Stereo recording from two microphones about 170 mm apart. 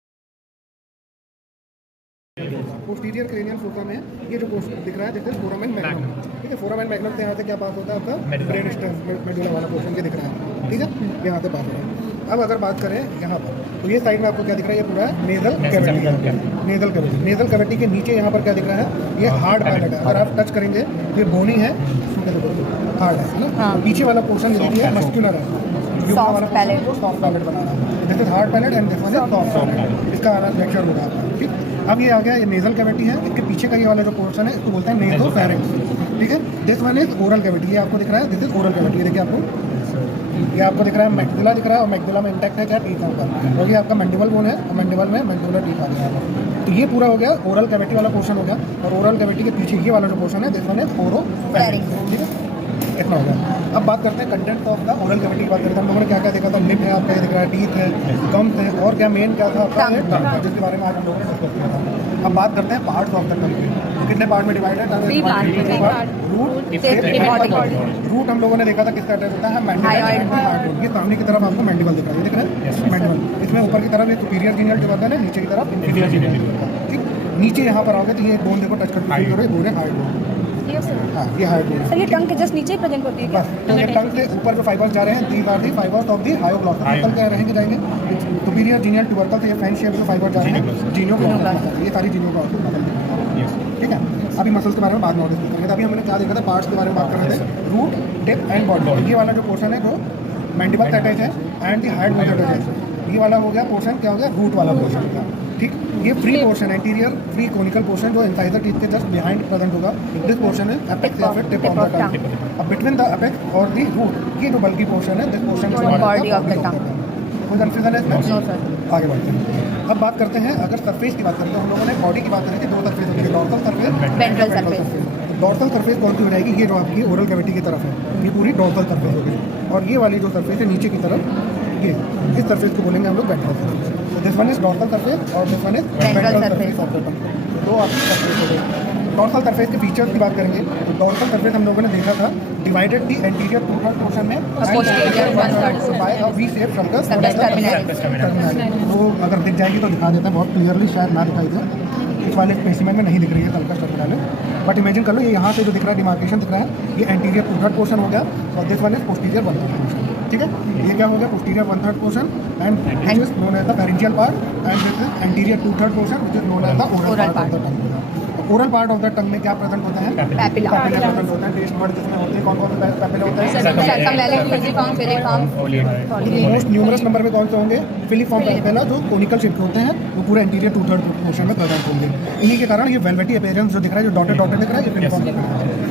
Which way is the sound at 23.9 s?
40° left (ahead or behind).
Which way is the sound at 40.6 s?
35° left (ahead or behind).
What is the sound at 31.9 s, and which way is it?
Speech, 45° left (ahead or behind).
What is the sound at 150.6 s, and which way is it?
Speech, 30° left (ahead or behind).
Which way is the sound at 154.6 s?
35° left (ahead or behind).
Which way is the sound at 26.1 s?
10° right (ahead or behind).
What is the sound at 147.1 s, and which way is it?
A woman's voice, 5° right (ahead or behind).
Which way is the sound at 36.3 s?
40° left (ahead or behind).